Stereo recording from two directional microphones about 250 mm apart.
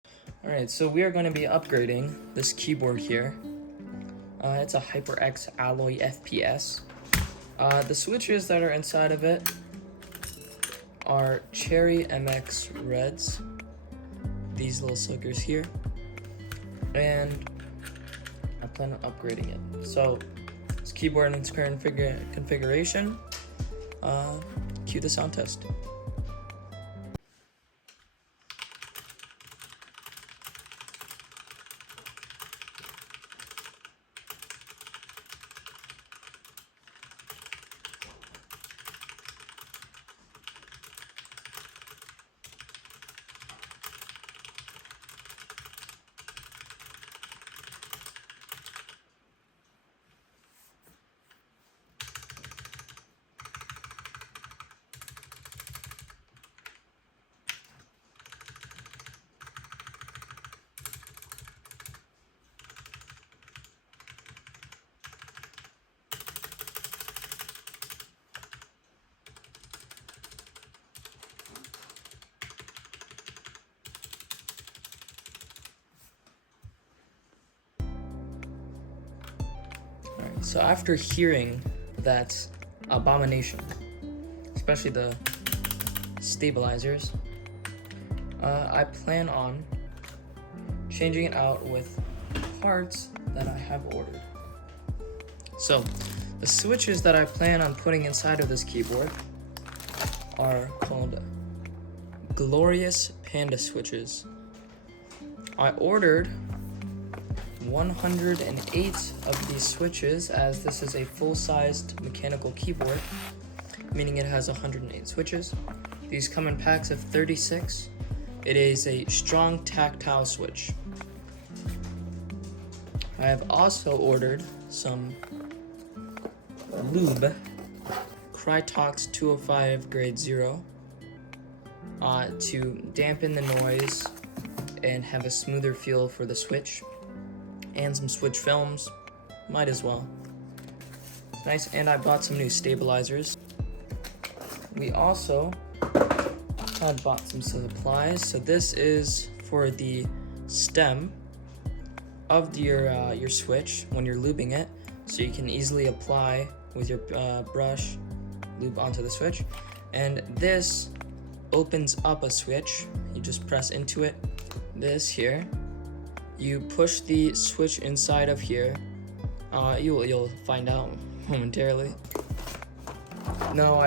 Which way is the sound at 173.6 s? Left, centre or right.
Right.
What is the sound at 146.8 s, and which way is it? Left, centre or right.
Speech, right.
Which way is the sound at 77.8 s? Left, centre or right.
Centre.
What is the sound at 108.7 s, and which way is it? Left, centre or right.
Speech, right.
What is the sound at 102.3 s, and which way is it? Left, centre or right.
Speech, right.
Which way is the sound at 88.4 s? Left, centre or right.
Right.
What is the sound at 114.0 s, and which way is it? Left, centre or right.
Speech, right.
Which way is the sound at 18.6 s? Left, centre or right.
Right.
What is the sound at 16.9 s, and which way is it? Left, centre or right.
Speech, right.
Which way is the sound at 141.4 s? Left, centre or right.
Right.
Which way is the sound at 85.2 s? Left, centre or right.
Centre.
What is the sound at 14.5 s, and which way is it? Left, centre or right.
Speech, right.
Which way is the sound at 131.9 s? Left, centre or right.
Right.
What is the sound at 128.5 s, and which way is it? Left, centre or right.
Speech, right.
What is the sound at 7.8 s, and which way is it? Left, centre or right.
Speech, right.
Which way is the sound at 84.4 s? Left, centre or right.
Right.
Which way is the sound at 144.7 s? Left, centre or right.
Right.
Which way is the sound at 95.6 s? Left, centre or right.
Right.